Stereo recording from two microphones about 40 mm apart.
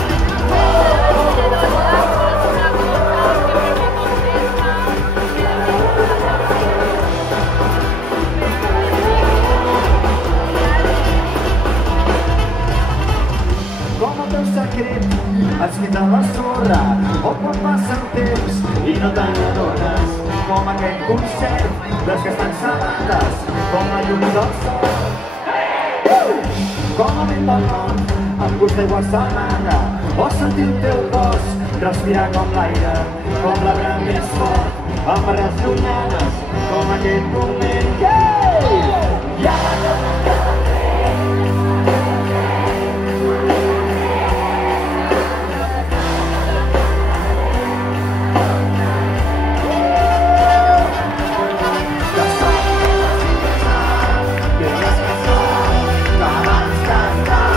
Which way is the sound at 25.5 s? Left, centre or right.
Centre.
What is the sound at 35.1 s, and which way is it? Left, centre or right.
Speech, centre.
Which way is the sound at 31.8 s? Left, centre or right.
Centre.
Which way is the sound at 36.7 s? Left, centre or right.
Centre.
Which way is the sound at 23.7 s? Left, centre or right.
Centre.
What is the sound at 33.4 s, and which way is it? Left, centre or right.
Music, centre.